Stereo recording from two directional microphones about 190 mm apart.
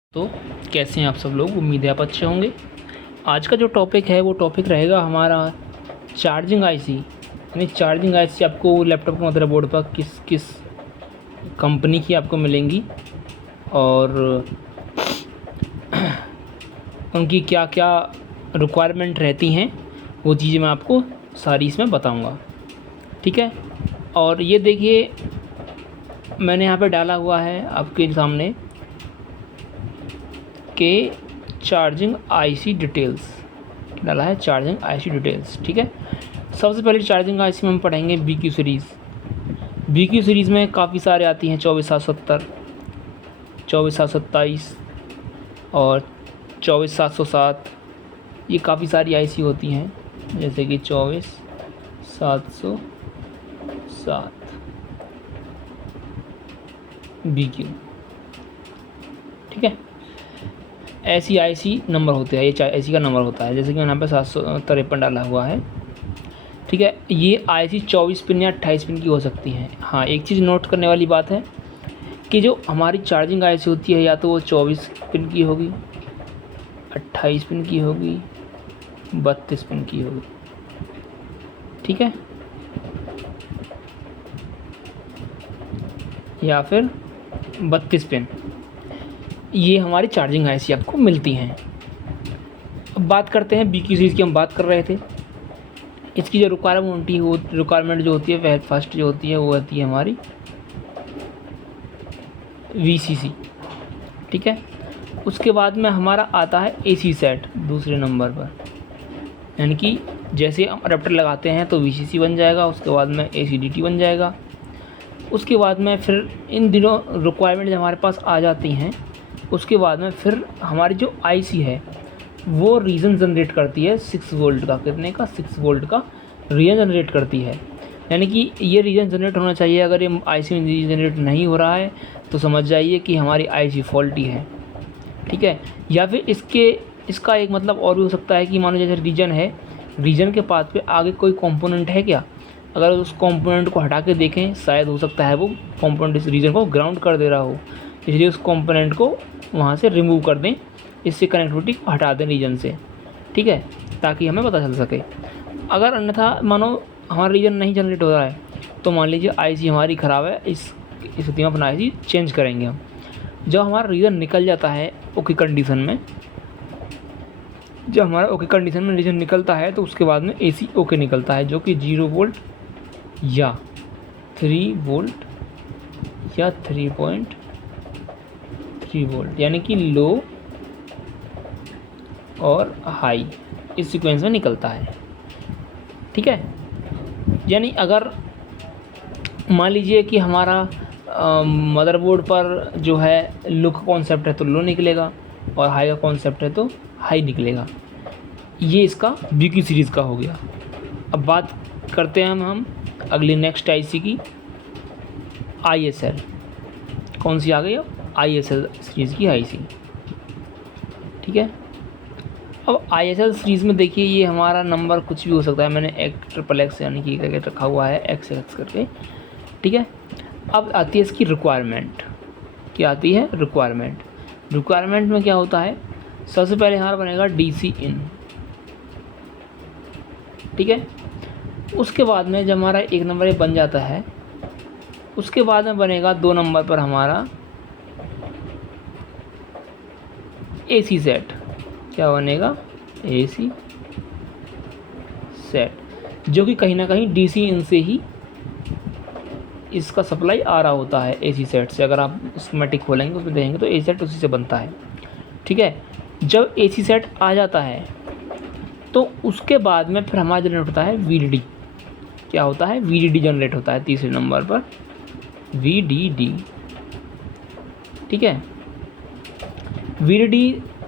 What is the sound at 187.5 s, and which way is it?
Speech, 45° left (ahead or behind).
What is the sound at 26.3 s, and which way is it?
Speech, 40° left (ahead or behind).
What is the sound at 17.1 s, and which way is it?
Speech, 45° left (ahead or behind).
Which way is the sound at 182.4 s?
35° left (ahead or behind).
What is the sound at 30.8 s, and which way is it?
Speech, 45° left (ahead or behind).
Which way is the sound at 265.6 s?
50° left (ahead or behind).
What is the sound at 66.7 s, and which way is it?
Speech, 40° left (ahead or behind).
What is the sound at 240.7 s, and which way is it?
Speech, 55° left (ahead or behind).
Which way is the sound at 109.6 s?
45° left (ahead or behind).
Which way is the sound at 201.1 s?
50° left (ahead or behind).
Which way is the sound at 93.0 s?
45° left (ahead or behind).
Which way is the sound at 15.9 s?
45° left (ahead or behind).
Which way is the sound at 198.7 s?
50° left (ahead or behind).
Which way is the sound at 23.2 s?
45° left (ahead or behind).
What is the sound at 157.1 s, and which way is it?
Speech, 50° left (ahead or behind).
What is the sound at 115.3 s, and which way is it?
Speech, 45° left (ahead or behind).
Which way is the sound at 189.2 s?
35° left (ahead or behind).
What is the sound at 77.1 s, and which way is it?
Speech, 50° left (ahead or behind).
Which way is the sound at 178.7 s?
35° left (ahead or behind).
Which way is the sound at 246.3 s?
40° left (ahead or behind).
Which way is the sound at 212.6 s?
45° left (ahead or behind).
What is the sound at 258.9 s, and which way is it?
Speech, 35° left (ahead or behind).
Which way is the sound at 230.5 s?
50° left (ahead or behind).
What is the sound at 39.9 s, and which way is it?
Speech, 35° left (ahead or behind).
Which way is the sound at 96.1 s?
45° left (ahead or behind).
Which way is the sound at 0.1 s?
25° left (ahead or behind).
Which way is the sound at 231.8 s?
40° left (ahead or behind).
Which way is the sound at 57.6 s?
35° left (ahead or behind).